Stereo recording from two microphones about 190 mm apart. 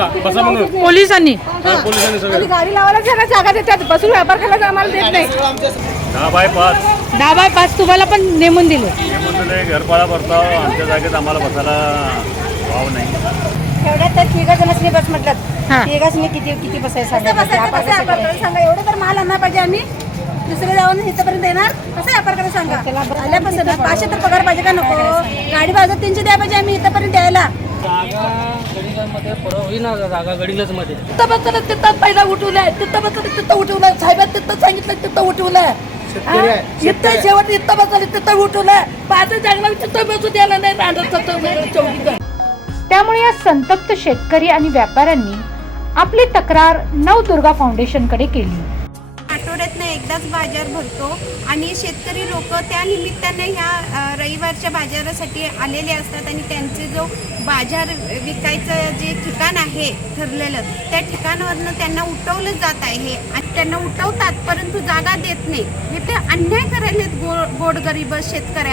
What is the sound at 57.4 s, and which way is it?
Speech, 10° right (ahead or behind).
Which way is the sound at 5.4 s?
35° right (ahead or behind).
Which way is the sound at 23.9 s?
5° left (ahead or behind).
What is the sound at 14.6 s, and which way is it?
Speech, 10° right (ahead or behind).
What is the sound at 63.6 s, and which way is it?
A woman's voice, 5° right (ahead or behind).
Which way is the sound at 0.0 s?
10° right (ahead or behind).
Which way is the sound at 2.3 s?
15° left (ahead or behind).